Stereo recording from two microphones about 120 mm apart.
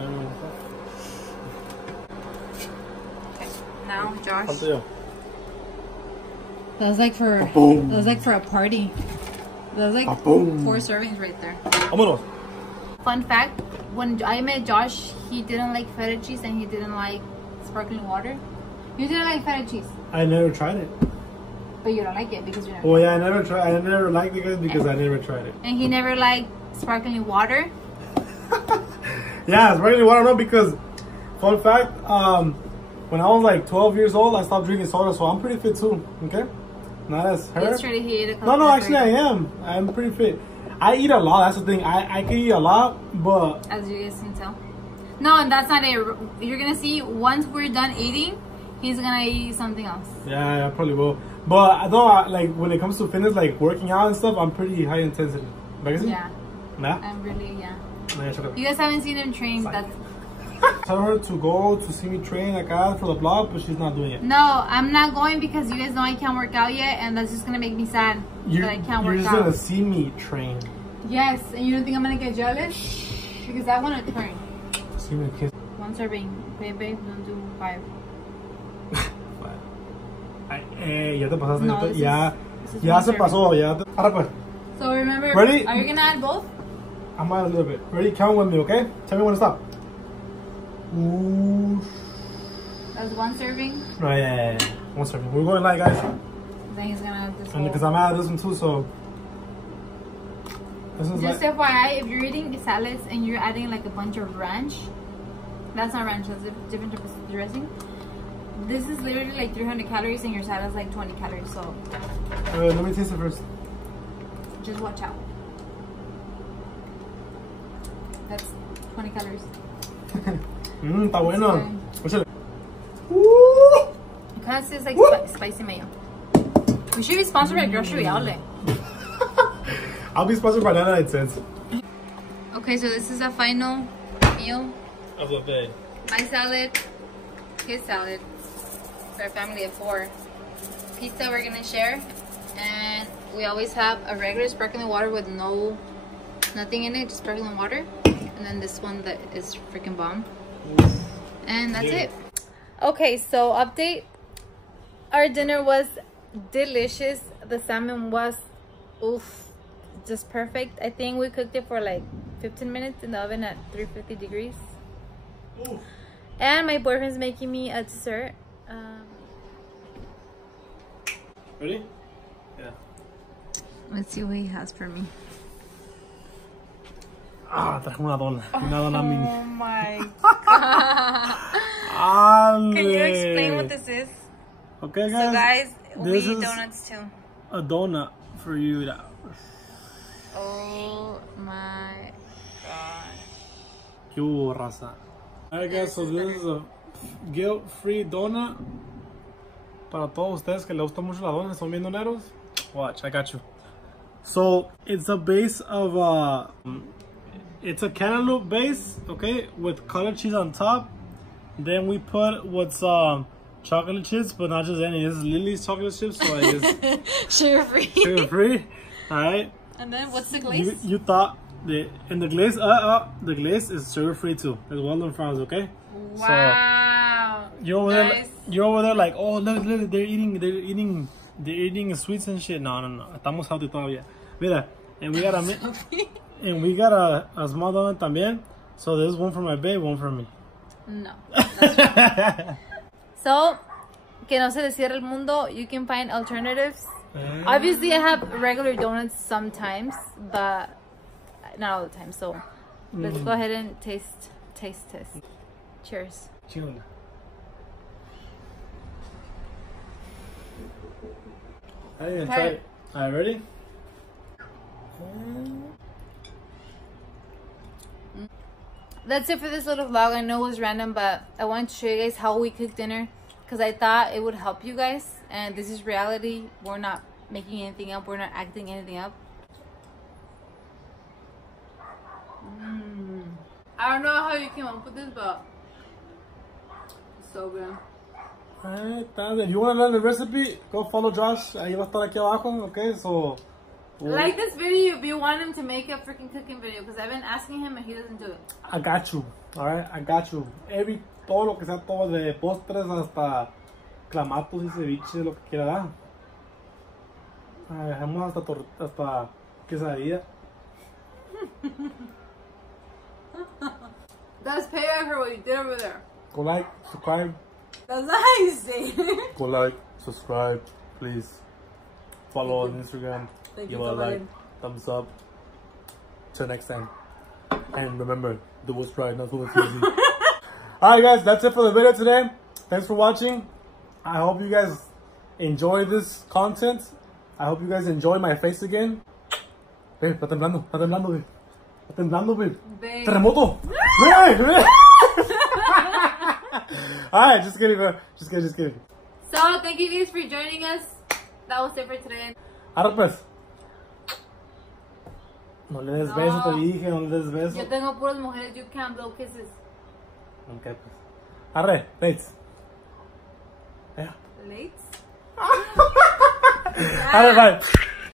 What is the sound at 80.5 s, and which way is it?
Speech, 20° left (ahead or behind).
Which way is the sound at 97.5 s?
15° left (ahead or behind).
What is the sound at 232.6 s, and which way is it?
A man's voice, 10° right (ahead or behind).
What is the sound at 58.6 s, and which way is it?
A woman's voice, 5° right (ahead or behind).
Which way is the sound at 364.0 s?
25° left (ahead or behind).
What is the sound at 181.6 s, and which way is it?
Wail, 35° right (ahead or behind).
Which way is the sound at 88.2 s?
15° left (ahead or behind).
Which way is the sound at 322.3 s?
20° left (ahead or behind).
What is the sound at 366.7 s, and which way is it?
Speech, 25° left (ahead or behind).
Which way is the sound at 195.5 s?
55° right (ahead or behind).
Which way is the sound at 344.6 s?
15° right (ahead or behind).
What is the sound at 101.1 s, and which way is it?
A woman's voice, 15° right (ahead or behind).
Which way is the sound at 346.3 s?
35° left (ahead or behind).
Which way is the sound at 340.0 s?
30° left (ahead or behind).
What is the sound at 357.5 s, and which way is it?
Speech, 15° right (ahead or behind).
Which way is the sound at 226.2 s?
35° right (ahead or behind).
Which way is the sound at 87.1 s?
Centre (ahead or behind).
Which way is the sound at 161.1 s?
10° left (ahead or behind).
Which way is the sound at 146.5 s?
5° right (ahead or behind).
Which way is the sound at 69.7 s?
20° left (ahead or behind).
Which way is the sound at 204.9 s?
15° right (ahead or behind).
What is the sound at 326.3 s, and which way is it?
Speech, 30° left (ahead or behind).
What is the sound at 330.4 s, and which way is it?
A man's voice, 35° left (ahead or behind).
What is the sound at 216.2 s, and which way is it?
Speech, 50° right (ahead or behind).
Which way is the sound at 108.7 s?
15° right (ahead or behind).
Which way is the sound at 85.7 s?
30° right (ahead or behind).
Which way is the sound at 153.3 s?
Centre (ahead or behind).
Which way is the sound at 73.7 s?
5° right (ahead or behind).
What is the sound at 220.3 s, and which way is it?
A woman's voice, 40° right (ahead or behind).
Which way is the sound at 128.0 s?
15° right (ahead or behind).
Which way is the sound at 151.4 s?
Centre (ahead or behind).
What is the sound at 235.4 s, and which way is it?
A woman's voice, 40° right (ahead or behind).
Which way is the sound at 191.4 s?
35° right (ahead or behind).